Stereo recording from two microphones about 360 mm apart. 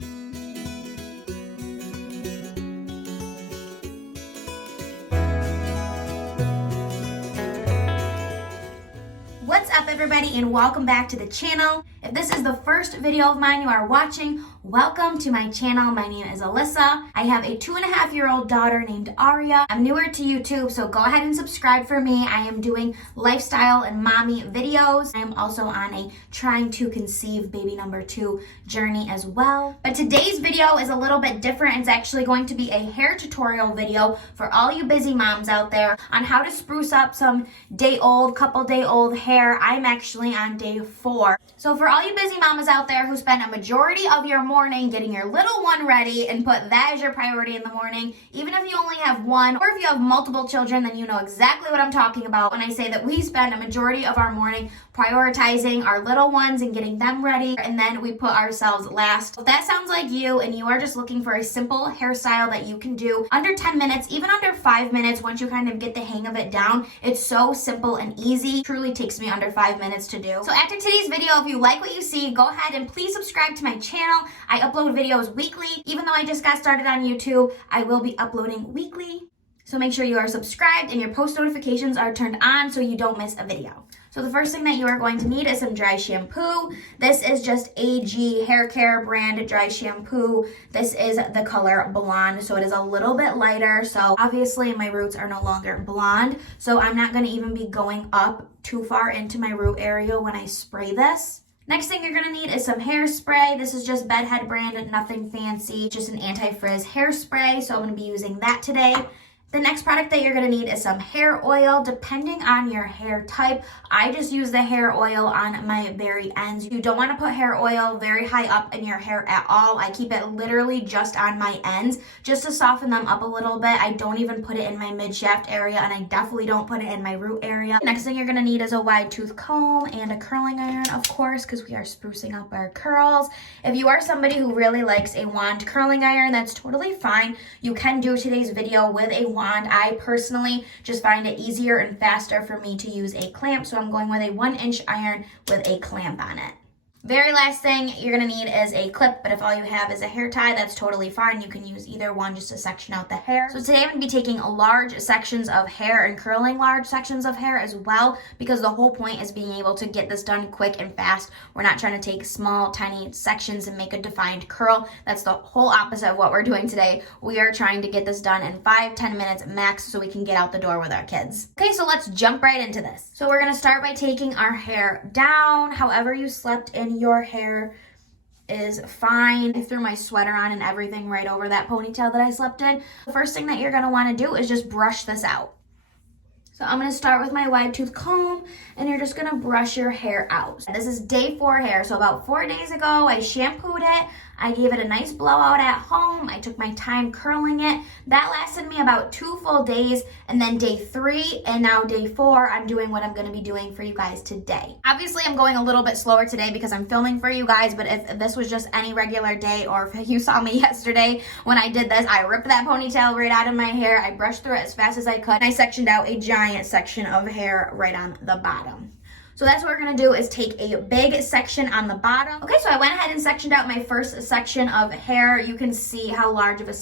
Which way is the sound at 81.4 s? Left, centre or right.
Right.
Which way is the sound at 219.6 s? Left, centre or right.
Right.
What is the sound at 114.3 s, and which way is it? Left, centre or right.
A woman's voice, right.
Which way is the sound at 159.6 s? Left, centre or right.
Right.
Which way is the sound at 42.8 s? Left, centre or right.
Right.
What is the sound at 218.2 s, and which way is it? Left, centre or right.
A woman's voice, right.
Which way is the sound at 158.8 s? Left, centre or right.
Right.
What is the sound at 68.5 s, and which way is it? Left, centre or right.
A woman's voice, right.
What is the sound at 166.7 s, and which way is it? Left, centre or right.
A woman's voice, right.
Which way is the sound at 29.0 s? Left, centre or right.
Right.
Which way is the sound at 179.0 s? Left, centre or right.
Right.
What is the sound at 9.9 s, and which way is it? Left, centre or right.
A woman's voice, right.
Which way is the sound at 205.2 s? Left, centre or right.
Right.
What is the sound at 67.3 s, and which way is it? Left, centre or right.
A woman's voice, right.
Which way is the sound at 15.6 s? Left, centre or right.
Right.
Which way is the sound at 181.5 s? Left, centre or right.
Right.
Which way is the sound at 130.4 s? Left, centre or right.
Right.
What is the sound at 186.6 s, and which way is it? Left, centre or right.
A woman's voice, right.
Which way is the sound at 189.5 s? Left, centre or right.
Right.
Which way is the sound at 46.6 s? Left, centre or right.
Right.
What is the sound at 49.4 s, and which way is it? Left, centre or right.
A woman's voice, right.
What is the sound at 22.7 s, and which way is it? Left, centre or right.
A woman's voice, right.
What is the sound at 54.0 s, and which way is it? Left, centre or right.
A woman's voice, right.